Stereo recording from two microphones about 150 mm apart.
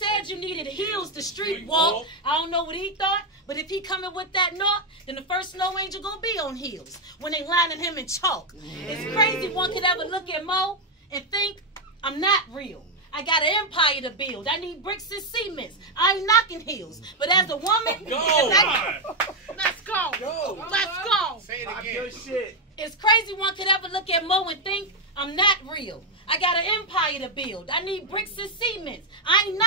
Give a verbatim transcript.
said you needed heels to street walk. I don't know what he thought, but if he coming with that knock, then the first snow angel gonna be on heels when they lining him in chalk. It's crazy one could ever look at Mo and think, I'm not real. I got an empire to build. I need bricks and cements. I ain't knocking heels. But as a woman, go. I, let's go. go. Let's go. Say it again. Good shit. It's crazy one could ever look at Mo and think, I'm not real. I got an empire to build. I need bricks and cements. I ain't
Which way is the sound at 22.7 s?
30° left (ahead or behind).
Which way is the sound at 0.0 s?
30° left (ahead or behind).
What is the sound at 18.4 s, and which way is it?
Speech, 25° left (ahead or behind).